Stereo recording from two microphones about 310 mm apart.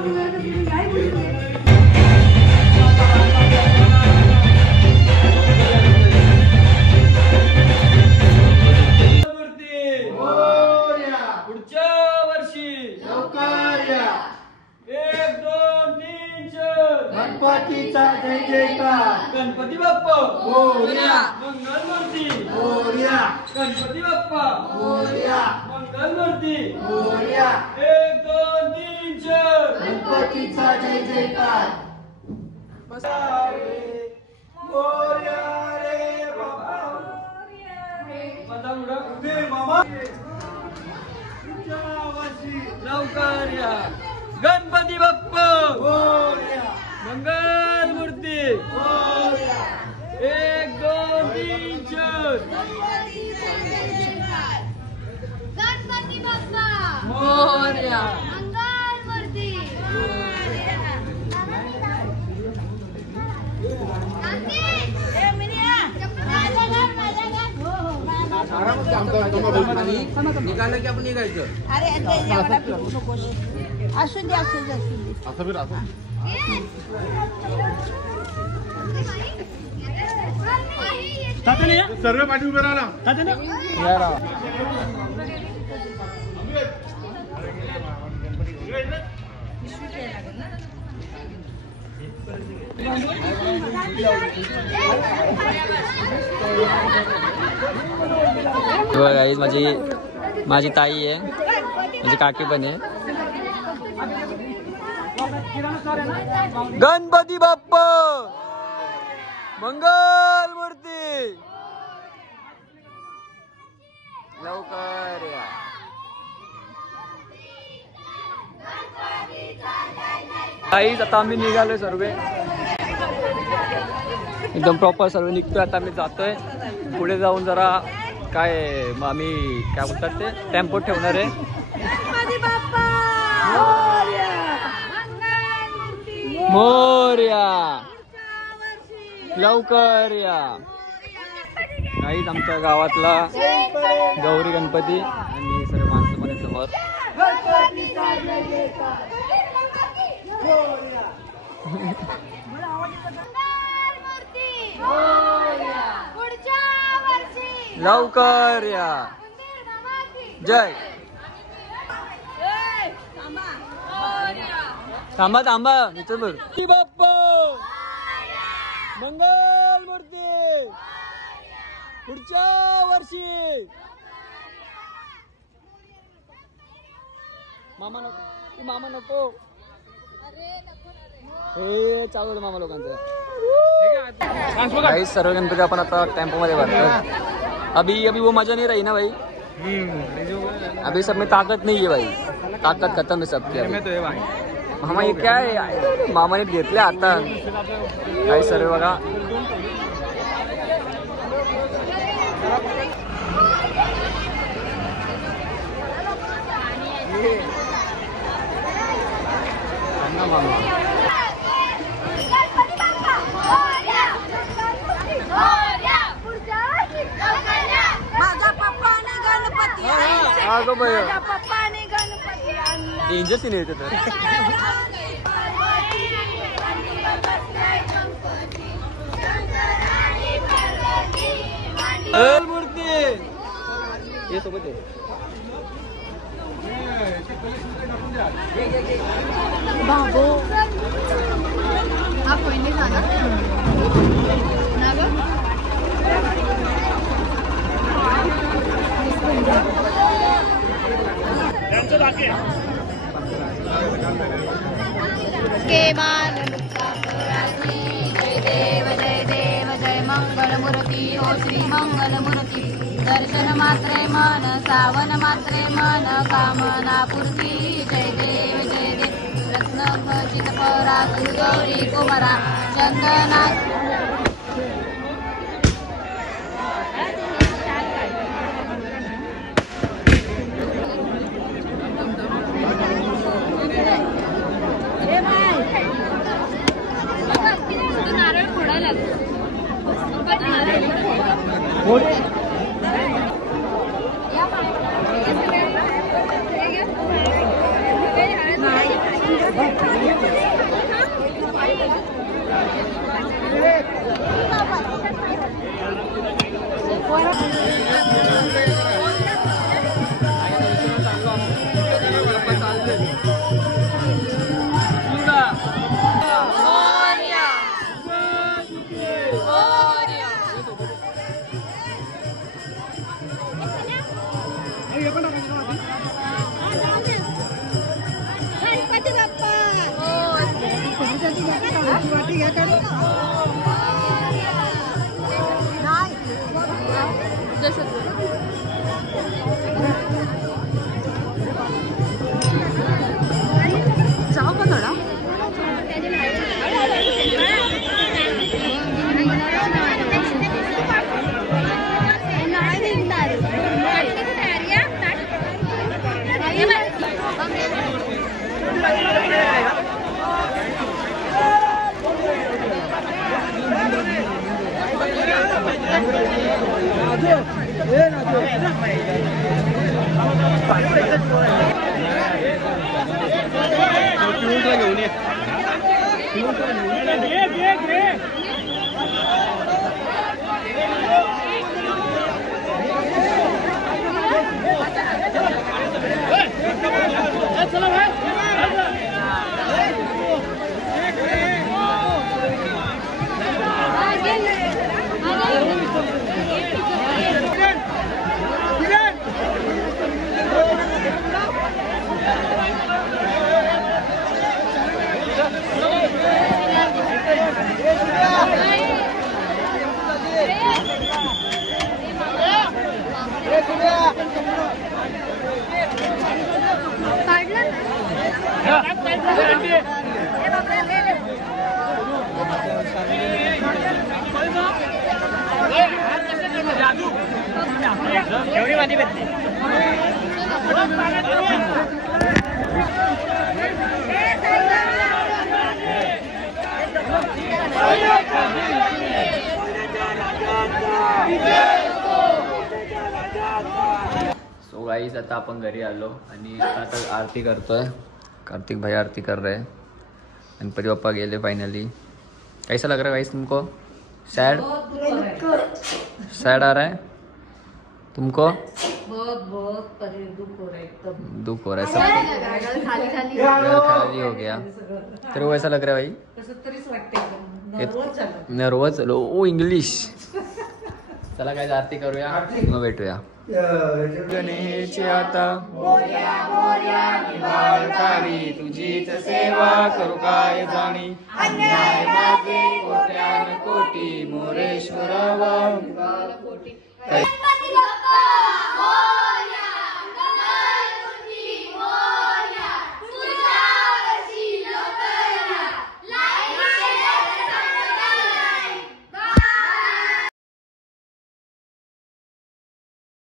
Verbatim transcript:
गणपतीचा जय जयकार गणपती बाप्पा मोरया मंगलमूर्ती मोरया गणपती बाप्पा मोरया मंगलमूर्ती मोरया एक दोन तीन चार गणपतीचा जय जयकार मोरया रे बाबा बंदा उडा दे मामा जावाशी लवकर या गणपती बाप्पा मोरया मंगल मूर्ति एक दो तीन चार गणपति बाप्पा मोरया मंगल मूर्ति निकाल की आपण निघायचं अरे असू दे असू दे असं बी राहतो सर्व पाठी उभे राहा गाईज माझी माझी ताई आहे माझी काकी पण आहे गणपती बाप्पा मंगल मूर्ती लवकर या गाईज आता आम्ही निघालोय सर्व एकदम प्रॉपर सर्व निघतोय आता आम्ही जातोय पुढे जाऊन जरा काय मग आम्ही काय बोलतात ते टेम्पो ठेवणार आहे मोरया लवकर या काहीच आमच्या गावातला गौरी गणपती आणि सर्व माणसं मध्ये समोर लवकर या जय थांबा थांबा गणपती बाप्पा मंगल मूर्ती पुढच्या वर्षी मामा नको मामा नको हे चालू मामा लोकांचं भाई सर्व गणपती आपण आता टेम्पो मध्ये भरतो अभी अभी वो मजा नहीं रही ना भाई अभी सब में ताकत नहीं है भाई ताकत खत्म है सबकी मामा ये क्या है मामाने घेतले आता काही सर्व बघा मामा माझा पप्पा आणि गणपती डेंजर सीन येते तर मूर्ती हे सोबत आहे बाबू हा पहिले सांगा ना ग त्यांचं बाकी जय देव जय देव जय मंगलमूर्ती हो श्री मंगलमूर्ती दर्शन मात्रे मन सावन मात्रे मन कामना पूर्ती जय देव जय देव रत्न खचित परा गौरी कुमारा चंदना जाओ का थोड़ा एवढी माझी भेटते सो गाईज आता आपण घरी आलो आणि आता आरती करतोय. कार्तिक भाई आरती कर रहे हैं. गणपति बाप्पा गेले फाइनली. कैसा लग रहा है गाइस तुमको? सैड सैड आ रहा है तुमको? बहुत बहुत दुख हो रहा है एकदम. दुख हो रहा है सब. खाली खाली खाली हो गया. तेरे को ऐसा लग रहा है भाई? नर्वस. ओ इंग्लिश. चला काय आरती करूया मग भेटूया. गणेशची आता मोरया मोरया निवारकारी तुझीच सेवा करू काय जाणी अन्याय माझे कोट्यान कोटी मोरेश्वर वाल कोटी. गणपती बाप्पा मोरया मंगलमूर्ती मोरया तुझ्या वर्षी लोकया लाईक शेअर सबस्क्राइब.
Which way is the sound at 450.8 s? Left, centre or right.
Centre.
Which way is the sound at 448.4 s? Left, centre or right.
Centre.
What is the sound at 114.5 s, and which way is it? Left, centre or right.
A man's voice, centre.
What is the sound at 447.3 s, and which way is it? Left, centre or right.
Speech, left.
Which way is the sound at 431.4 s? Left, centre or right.
Centre.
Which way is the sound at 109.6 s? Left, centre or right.
Centre.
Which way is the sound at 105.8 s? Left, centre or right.
Centre.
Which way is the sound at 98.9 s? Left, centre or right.
Centre.